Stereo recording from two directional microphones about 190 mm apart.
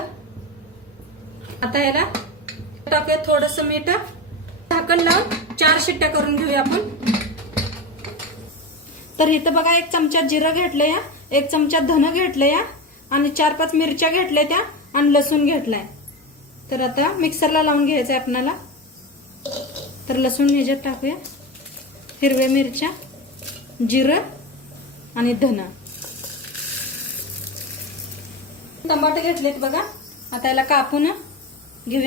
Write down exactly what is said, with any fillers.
आता याला टाकूया थोडस मीठ, झाकण लावून चार शिट्ट्या करून घेऊया आपण. तर इथं बघा एक चमचा जिरं घेतलं या, एक चमचा धन घेतलं या आणि चार पाच मिरच्या घेतल्या त्या आणि लसूण घेतलाय. तर आता मिक्सरला लावून घ्यायचंय आपल्याला. तर लसूण ह्याच्यात टाकूया, हिरव्या मिरच्या, जिरं आणि धन. टमाटे घेतलेत बघा, आता याला कापून घेऊया.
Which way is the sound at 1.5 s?
50° right (ahead or behind).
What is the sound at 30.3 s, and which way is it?
A woman's voice, 50° left (ahead or behind).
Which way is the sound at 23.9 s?
50° left (ahead or behind).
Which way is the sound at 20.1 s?
50° left (ahead or behind).